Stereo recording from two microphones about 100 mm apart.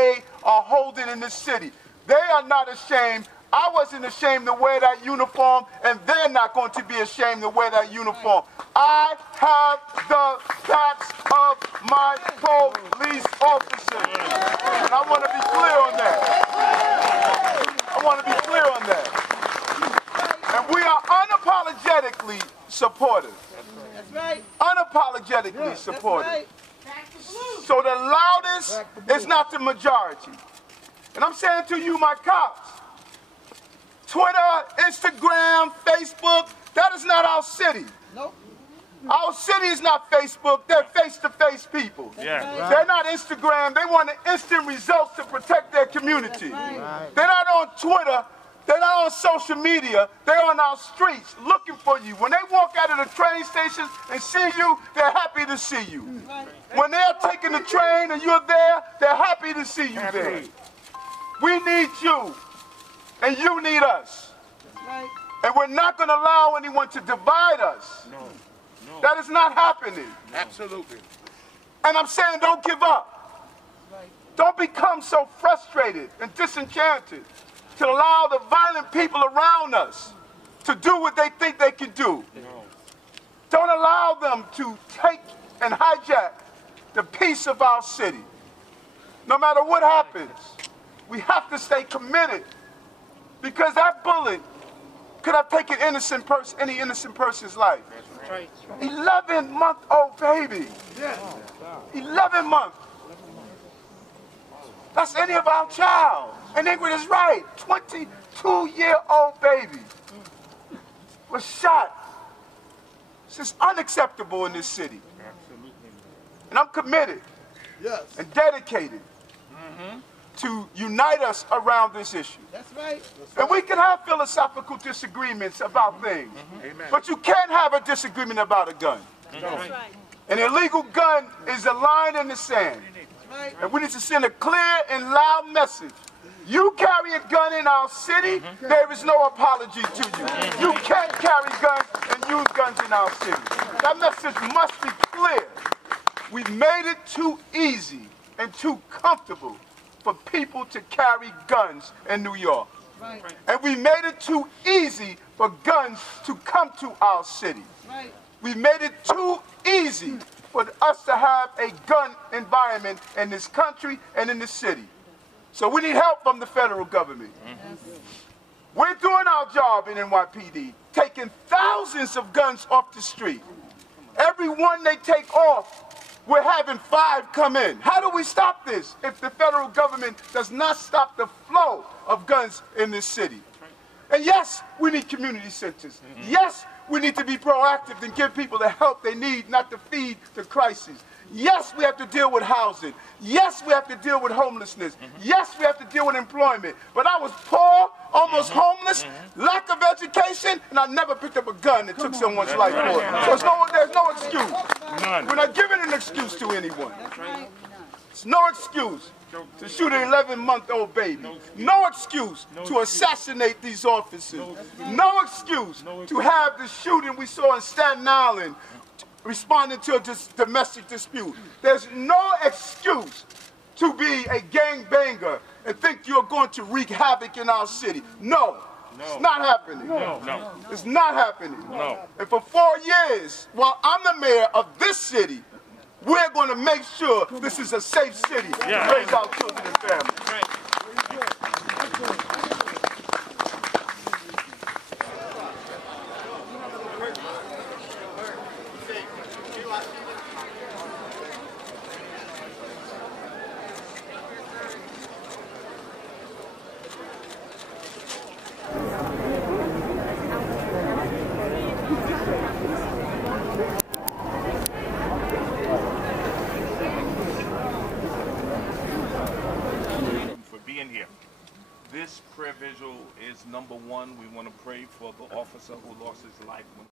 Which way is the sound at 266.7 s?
10° right (ahead or behind).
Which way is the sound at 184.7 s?
10° left (ahead or behind).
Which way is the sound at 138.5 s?
10° left (ahead or behind).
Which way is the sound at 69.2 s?
10° left (ahead or behind).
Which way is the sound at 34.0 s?
10° left (ahead or behind).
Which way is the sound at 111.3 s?
10° left (ahead or behind).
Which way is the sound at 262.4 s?
25° right (ahead or behind).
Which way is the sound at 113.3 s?
10° left (ahead or behind).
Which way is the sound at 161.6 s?
10° left (ahead or behind).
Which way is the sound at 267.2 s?
20° right (ahead or behind).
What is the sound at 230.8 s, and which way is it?
A man's voice, 10° left (ahead or behind).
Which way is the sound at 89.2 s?
10° left (ahead or behind).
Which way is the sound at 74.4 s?
10° left (ahead or behind).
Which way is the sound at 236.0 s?
10° left (ahead or behind).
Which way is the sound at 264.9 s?
15° right (ahead or behind).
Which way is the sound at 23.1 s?
5° left (ahead or behind).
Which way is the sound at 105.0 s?
10° left (ahead or behind).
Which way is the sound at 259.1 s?
25° right (ahead or behind).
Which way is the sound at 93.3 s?
10° left (ahead or behind).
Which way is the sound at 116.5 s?
10° left (ahead or behind).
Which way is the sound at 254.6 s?
5° left (ahead or behind).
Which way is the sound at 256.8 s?
5° left (ahead or behind).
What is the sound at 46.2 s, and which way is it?
A man's voice, 10° left (ahead or behind).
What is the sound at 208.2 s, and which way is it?
A man's voice, 10° left (ahead or behind).